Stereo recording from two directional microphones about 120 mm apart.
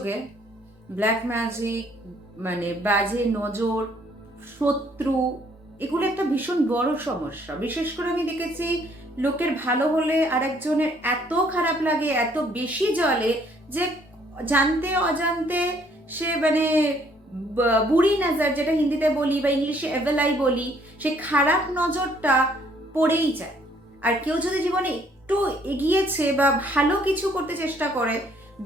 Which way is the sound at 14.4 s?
15° right (ahead or behind).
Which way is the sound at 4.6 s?
20° right (ahead or behind).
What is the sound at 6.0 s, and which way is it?
Speech, 15° right (ahead or behind).